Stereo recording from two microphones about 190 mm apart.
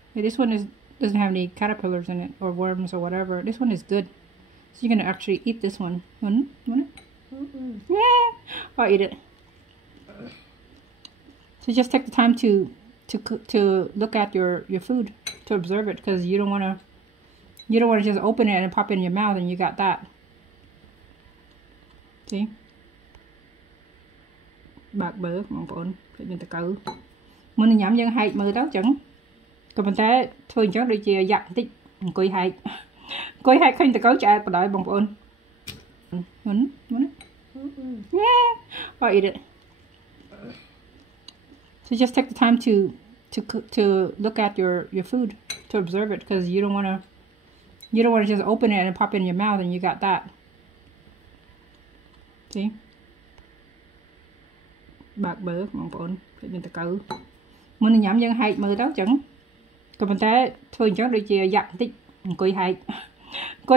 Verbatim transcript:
This one is doesn't have any caterpillars in it or worms or whatever. This one is good. So you're gonna actually eat this one. You want it? You want it? Mm-mm. Yeah, I'll eat it. So just take the time to to to look at your your food, to observe it, because you don't want to you don't want to just open it and pop it in your mouth and you got that. See? Bạc bơ, mong phone, phải nhìn ta cử. Mình nhắm dân hay mơ đó chẳng. Còn mình thấy thôi cháu đôi chia dặn tích, coi hay, coi hay khinh ta cử trả vào đợi mong phone. Muốn, muốn. Yeah, I'll eat it. So just take the time to to to look at your your food, to observe it, because you don't want to you don't want to just open it and pop it in your mouth and you got that. See? Bạc bơ, mong phone, phải nhìn ta cử. Mình nhắm dân hay mơ đó chẳng. Còn mình thấy thôi cháu đôi chia dặn tích, coi hay.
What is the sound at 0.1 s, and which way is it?
Speech, 45° right (ahead or behind).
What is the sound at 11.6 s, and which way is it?
A woman's voice, 35° right (ahead or behind).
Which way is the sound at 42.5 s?
35° right (ahead or behind).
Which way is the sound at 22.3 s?
35° right (ahead or behind).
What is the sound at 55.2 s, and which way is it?
Speech, 35° right (ahead or behind).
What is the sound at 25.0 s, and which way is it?
Speech, 35° right (ahead or behind).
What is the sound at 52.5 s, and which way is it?
Speech, 35° right (ahead or behind).